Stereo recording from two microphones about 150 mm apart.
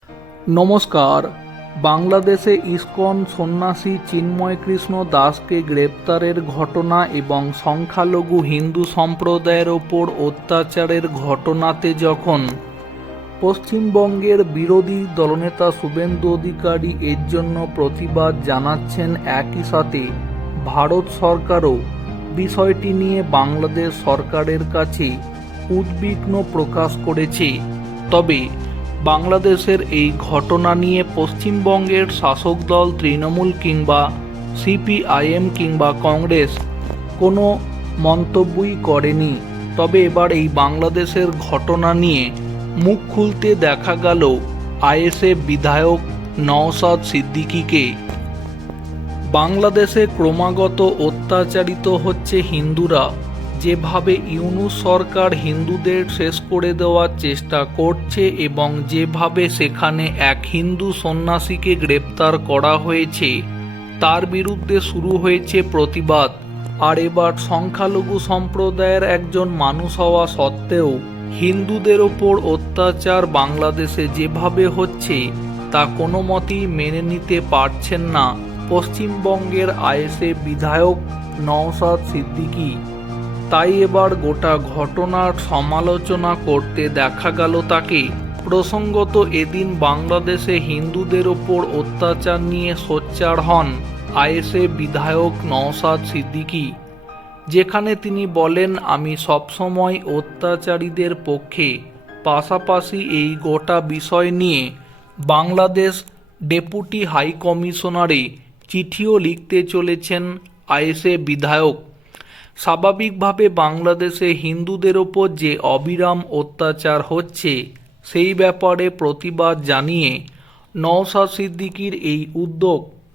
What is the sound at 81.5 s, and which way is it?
Speech, 20° right (ahead or behind).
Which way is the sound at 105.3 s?
5° right (ahead or behind).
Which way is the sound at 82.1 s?
15° right (ahead or behind).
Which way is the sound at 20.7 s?
15° right (ahead or behind).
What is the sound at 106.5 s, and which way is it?
Speech, 5° right (ahead or behind).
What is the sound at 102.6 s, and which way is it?
Speech, 10° right (ahead or behind).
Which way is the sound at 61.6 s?
10° right (ahead or behind).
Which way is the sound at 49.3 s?
5° right (ahead or behind).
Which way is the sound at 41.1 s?
5° right (ahead or behind).